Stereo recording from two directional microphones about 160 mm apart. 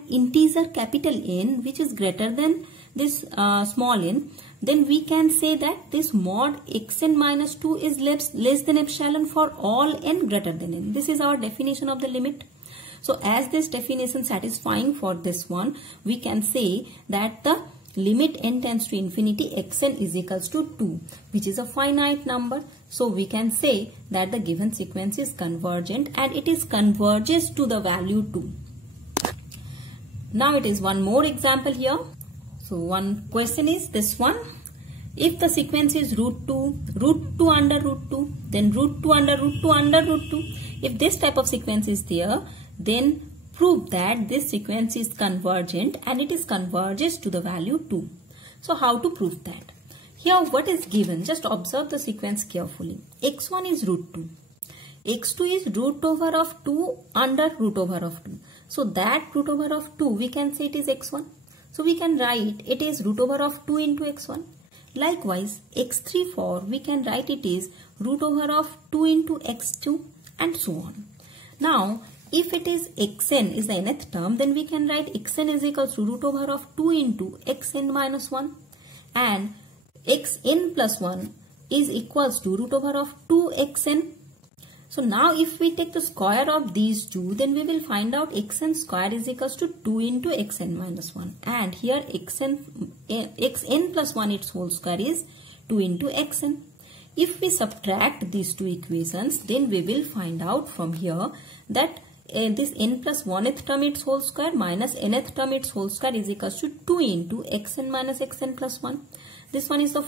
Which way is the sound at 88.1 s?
30° right (ahead or behind).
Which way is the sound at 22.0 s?
25° right (ahead or behind).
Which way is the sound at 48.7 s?
30° right (ahead or behind).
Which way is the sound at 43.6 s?
40° right (ahead or behind).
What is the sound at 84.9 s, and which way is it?
A woman's voice, 30° right (ahead or behind).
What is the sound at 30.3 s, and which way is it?
A woman's voice, 30° right (ahead or behind).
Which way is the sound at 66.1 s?
35° right (ahead or behind).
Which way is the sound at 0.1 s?
40° right (ahead or behind).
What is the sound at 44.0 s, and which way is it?
A woman's voice, 40° right (ahead or behind).